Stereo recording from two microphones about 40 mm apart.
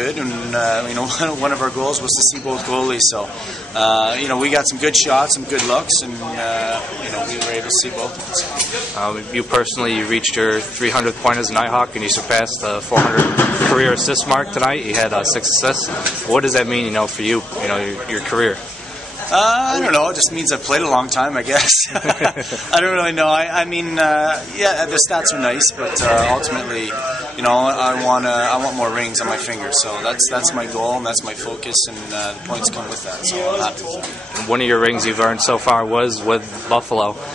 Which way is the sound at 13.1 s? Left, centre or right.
Left.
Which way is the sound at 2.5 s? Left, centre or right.
Centre.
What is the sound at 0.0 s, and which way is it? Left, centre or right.
A man's voice, centre.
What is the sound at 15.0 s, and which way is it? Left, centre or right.
A man's voice, centre.